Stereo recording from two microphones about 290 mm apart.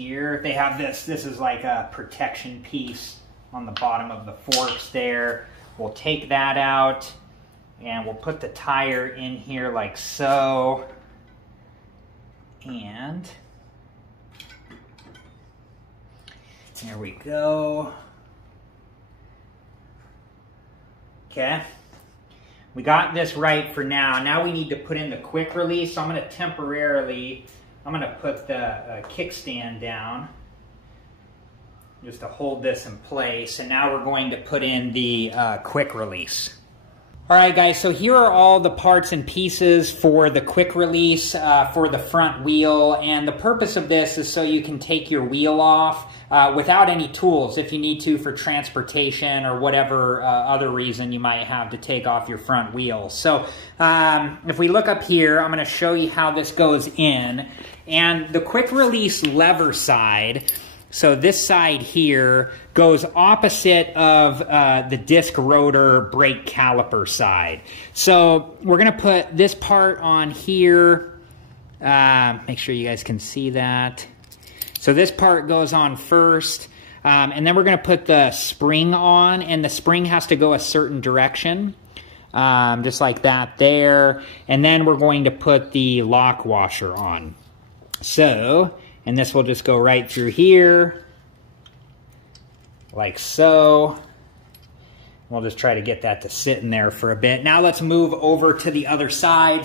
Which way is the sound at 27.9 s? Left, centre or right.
Centre.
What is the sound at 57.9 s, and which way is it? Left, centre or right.
Speech, centre.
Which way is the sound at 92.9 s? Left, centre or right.
Centre.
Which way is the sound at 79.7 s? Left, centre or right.
Left.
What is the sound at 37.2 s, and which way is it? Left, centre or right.
A man's voice, centre.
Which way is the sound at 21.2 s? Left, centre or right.
Centre.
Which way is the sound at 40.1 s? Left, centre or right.
Left.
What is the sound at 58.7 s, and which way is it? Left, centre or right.
Speech, left.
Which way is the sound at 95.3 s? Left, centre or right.
Centre.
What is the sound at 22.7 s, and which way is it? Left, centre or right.
Speech, centre.